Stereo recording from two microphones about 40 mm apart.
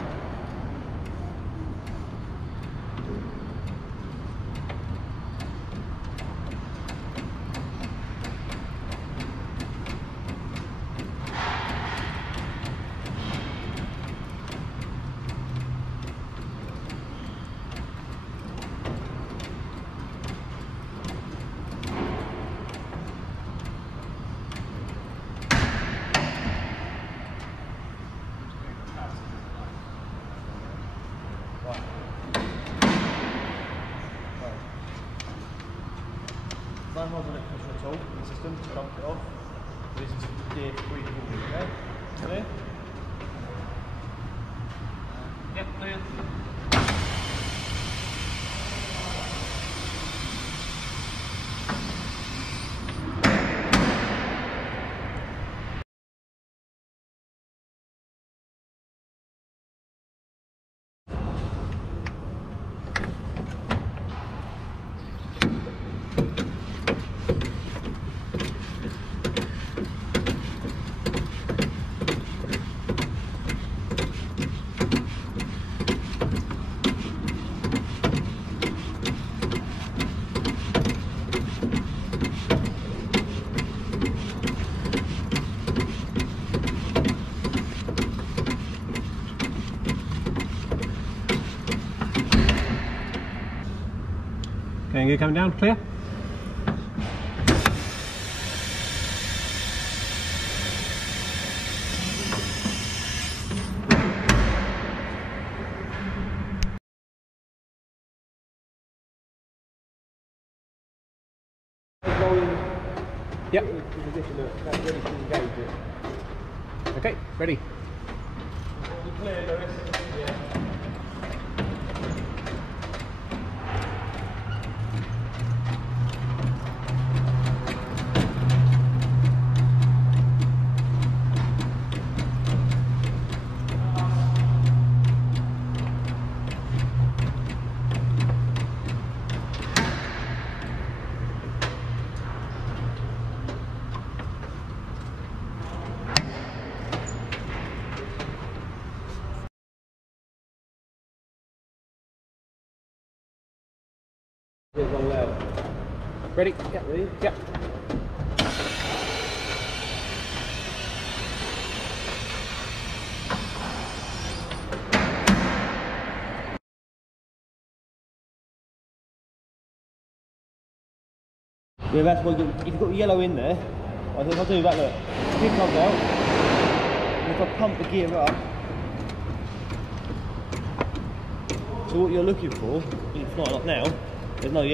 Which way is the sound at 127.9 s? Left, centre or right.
Centre.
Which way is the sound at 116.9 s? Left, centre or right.
Centre.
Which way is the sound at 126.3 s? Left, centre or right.
Centre.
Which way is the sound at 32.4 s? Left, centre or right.
Centre.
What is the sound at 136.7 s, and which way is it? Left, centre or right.
Vehicle, left.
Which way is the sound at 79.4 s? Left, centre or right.
Centre.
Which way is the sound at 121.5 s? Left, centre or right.
Centre.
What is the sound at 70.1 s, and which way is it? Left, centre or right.
Vehicle, centre.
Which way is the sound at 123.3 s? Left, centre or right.
Centre.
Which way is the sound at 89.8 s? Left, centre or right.
Centre.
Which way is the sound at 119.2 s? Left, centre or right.
Centre.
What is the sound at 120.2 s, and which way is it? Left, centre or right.
Music, centre.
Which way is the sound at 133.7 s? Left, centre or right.
Left.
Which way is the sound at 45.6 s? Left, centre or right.
Left.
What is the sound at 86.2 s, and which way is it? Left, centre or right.
Vehicle, centre.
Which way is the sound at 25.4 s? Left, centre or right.
Centre.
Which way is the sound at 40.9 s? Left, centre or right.
Centre.